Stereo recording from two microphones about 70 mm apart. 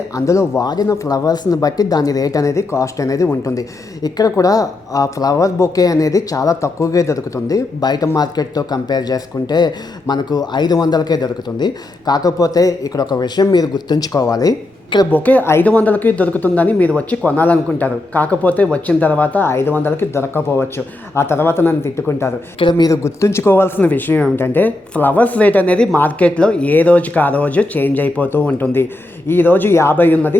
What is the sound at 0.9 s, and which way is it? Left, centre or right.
A woman's voice, left.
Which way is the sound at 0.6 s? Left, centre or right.
Left.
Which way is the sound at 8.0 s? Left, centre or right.
Left.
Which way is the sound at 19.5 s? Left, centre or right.
Left.